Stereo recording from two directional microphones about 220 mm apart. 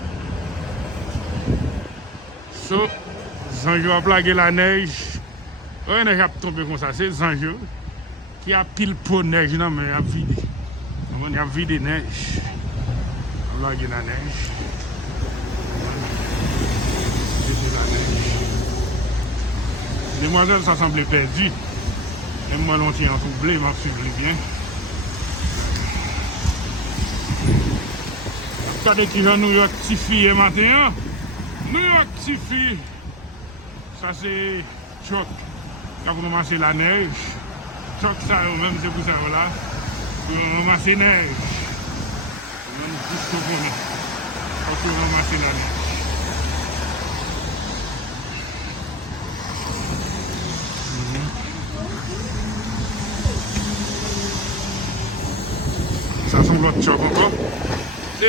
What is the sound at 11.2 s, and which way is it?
Speech, 20° right (ahead or behind).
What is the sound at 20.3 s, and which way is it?
Speech, 25° right (ahead or behind).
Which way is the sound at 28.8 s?
25° right (ahead or behind).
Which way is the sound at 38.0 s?
30° right (ahead or behind).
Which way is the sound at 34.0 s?
25° right (ahead or behind).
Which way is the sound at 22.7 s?
25° right (ahead or behind).